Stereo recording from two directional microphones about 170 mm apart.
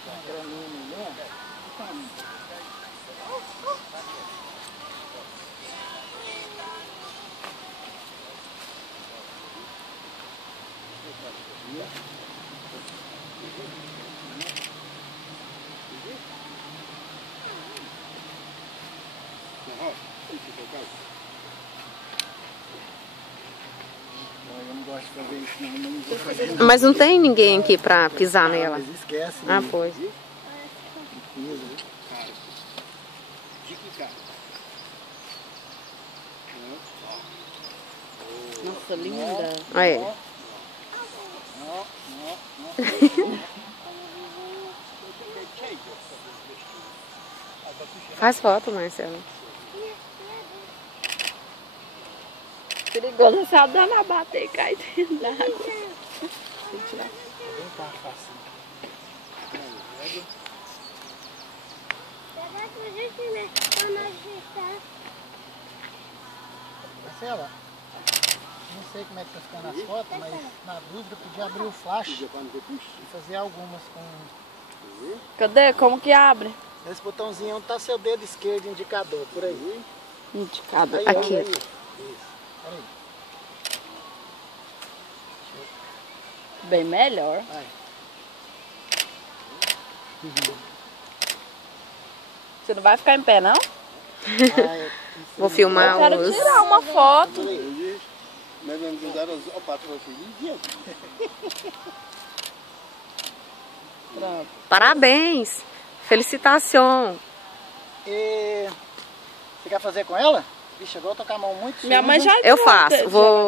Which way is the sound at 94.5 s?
10° left (ahead or behind).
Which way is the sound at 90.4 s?
45° right (ahead or behind).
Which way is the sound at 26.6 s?
20° left (ahead or behind).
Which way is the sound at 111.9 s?
50° right (ahead or behind).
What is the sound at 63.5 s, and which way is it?
Speech, 40° right (ahead or behind).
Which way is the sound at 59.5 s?
50° right (ahead or behind).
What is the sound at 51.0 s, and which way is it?
Camera, 50° right (ahead or behind).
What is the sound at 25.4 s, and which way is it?
Speech, 55° right (ahead or behind).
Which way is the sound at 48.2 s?
10° left (ahead or behind).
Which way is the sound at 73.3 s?
5° right (ahead or behind).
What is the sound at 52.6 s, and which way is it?
Speech, 50° right (ahead or behind).